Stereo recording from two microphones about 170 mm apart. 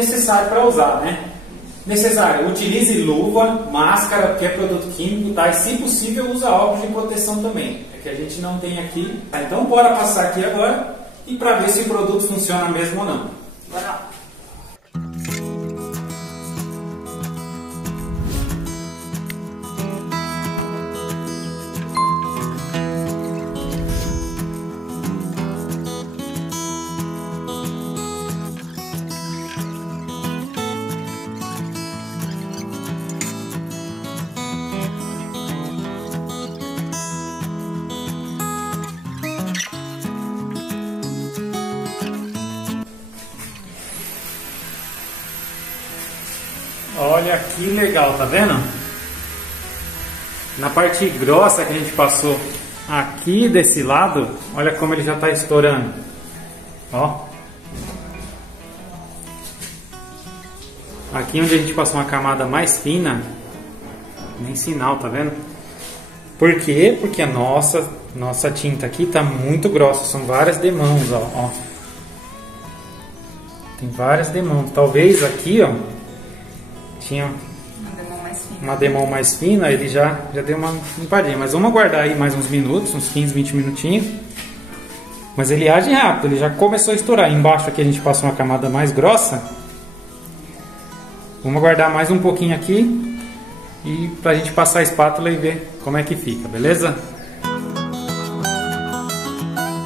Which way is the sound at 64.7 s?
Centre (ahead or behind).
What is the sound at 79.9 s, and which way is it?
Speech, 5° left (ahead or behind).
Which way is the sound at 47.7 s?
15° left (ahead or behind).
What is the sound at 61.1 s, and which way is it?
Speech, 10° left (ahead or behind).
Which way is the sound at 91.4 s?
Centre (ahead or behind).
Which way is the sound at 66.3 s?
Centre (ahead or behind).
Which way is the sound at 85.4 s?
Centre (ahead or behind).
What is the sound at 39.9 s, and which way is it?
Music, centre (ahead or behind).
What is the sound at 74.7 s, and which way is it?
Speech, 10° left (ahead or behind).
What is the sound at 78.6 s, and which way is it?
Speech, centre (ahead or behind).